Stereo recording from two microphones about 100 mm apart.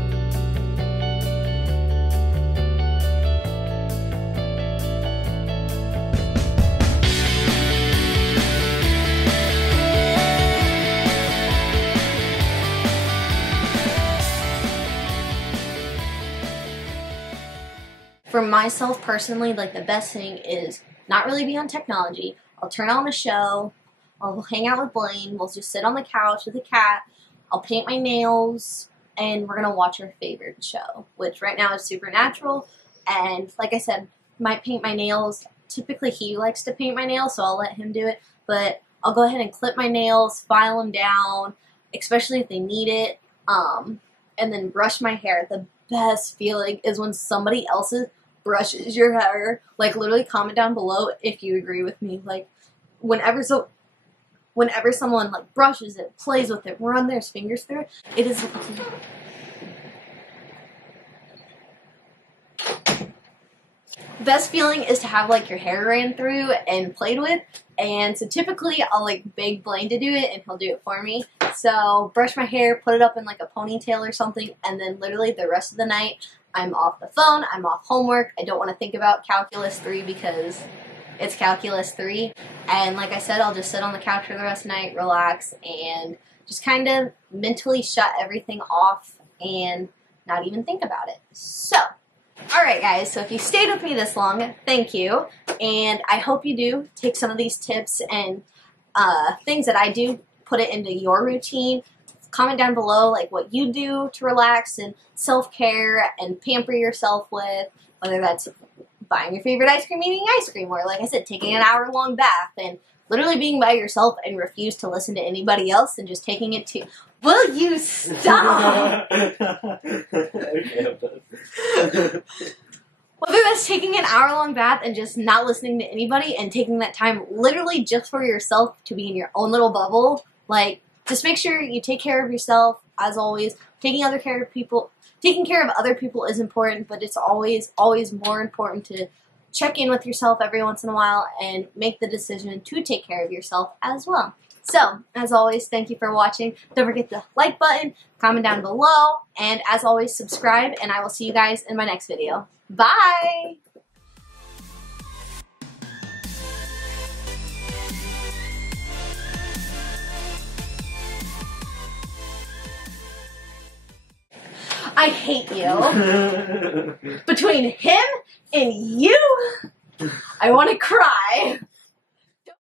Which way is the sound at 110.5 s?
15° right (ahead or behind).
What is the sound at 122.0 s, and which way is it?
Speech, 20° right (ahead or behind).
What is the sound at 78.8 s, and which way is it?
Speech, 15° right (ahead or behind).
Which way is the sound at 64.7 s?
15° right (ahead or behind).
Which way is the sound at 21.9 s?
15° right (ahead or behind).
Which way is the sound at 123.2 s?
5° right (ahead or behind).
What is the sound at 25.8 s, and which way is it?
Speech, 10° right (ahead or behind).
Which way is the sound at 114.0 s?
Centre (ahead or behind).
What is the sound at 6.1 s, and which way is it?
Music, centre (ahead or behind).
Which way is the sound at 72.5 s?
5° right (ahead or behind).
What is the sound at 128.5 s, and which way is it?
Speech, 20° right (ahead or behind).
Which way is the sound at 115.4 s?
Centre (ahead or behind).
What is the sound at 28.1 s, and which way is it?
Speech, 15° right (ahead or behind).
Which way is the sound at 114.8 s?
15° right (ahead or behind).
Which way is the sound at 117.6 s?
15° left (ahead or behind).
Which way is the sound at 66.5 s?
15° right (ahead or behind).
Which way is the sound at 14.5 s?
Centre (ahead or behind).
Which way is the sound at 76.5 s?
15° right (ahead or behind).